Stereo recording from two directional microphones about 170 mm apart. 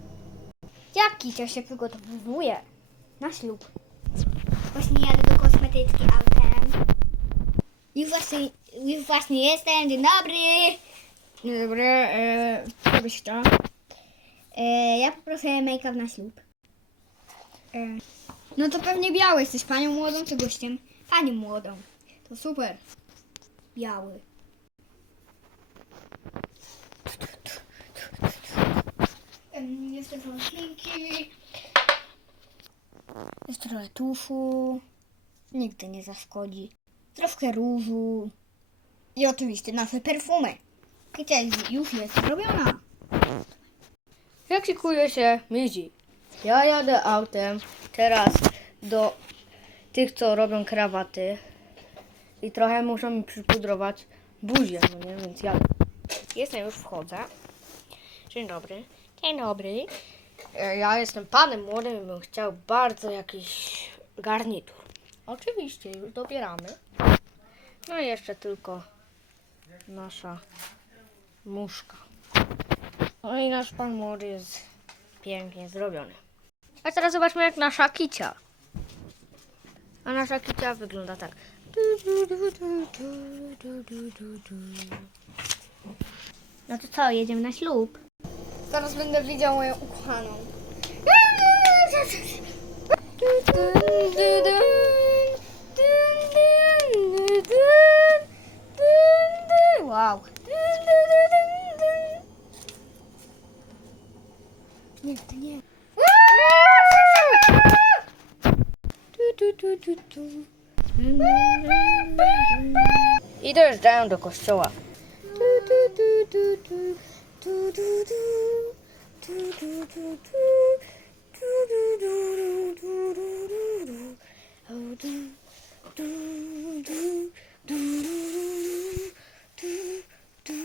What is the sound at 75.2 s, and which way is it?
Speech, centre (ahead or behind).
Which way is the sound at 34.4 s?
45° right (ahead or behind).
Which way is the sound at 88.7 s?
25° right (ahead or behind).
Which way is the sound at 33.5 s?
30° right (ahead or behind).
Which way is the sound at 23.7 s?
60° right (ahead or behind).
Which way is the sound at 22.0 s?
55° right (ahead or behind).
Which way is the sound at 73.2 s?
25° right (ahead or behind).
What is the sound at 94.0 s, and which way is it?
Yodeling, 35° left (ahead or behind).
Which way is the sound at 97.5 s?
15° right (ahead or behind).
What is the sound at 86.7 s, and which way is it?
Speech, 10° right (ahead or behind).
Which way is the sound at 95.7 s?
55° left (ahead or behind).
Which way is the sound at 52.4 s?
15° right (ahead or behind).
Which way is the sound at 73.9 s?
5° right (ahead or behind).